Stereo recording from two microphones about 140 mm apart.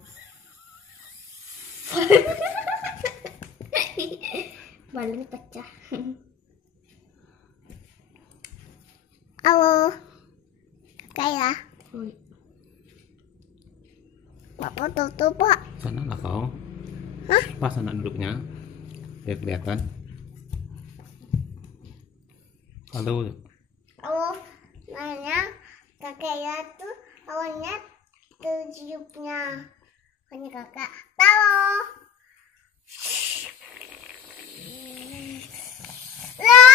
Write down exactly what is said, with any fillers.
Balon pecah. Halo. Kayak. Pak mau tutup, Pak. Sana lah kau. Hah? Pas sana duduknya. Biar kelihatan. Halo. Halo. Nanya kakeknya tuh awalnya tujuhnya. Hanya kakak. Halo.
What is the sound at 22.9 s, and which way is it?
Speech, centre (ahead or behind).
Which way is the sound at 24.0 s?
15° right (ahead or behind).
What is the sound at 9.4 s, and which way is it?
Child singing, 30° left (ahead or behind).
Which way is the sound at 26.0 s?
15° right (ahead or behind).